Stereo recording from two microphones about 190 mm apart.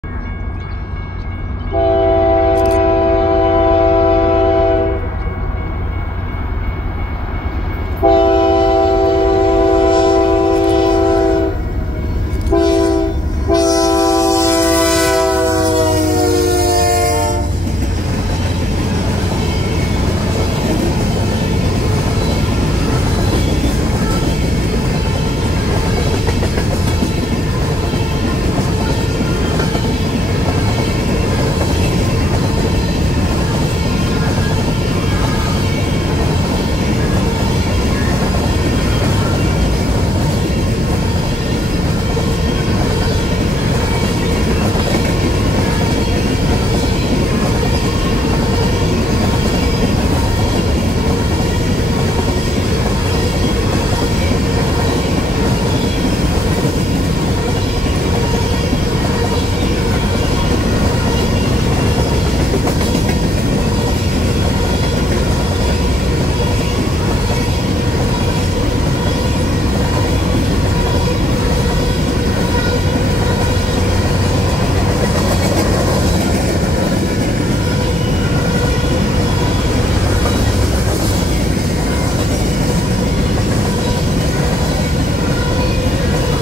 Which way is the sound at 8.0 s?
30° left (ahead or behind).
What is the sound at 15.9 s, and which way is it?
Train, 45° right (ahead or behind).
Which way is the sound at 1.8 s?
30° left (ahead or behind).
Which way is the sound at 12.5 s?
25° left (ahead or behind).